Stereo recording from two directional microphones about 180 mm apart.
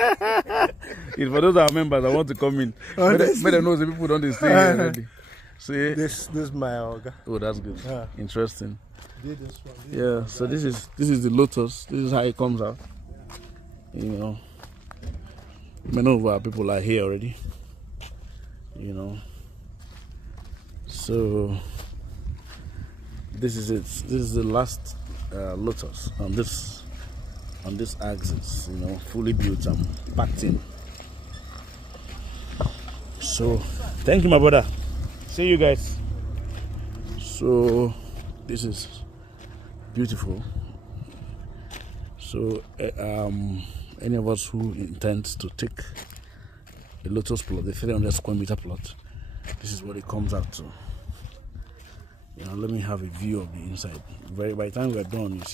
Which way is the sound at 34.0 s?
30° right (ahead or behind).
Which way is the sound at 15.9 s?
45° right (ahead or behind).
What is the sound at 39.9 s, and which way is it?
Speech, 15° right (ahead or behind).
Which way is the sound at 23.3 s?
25° right (ahead or behind).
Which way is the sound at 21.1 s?
30° right (ahead or behind).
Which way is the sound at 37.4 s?
30° right (ahead or behind).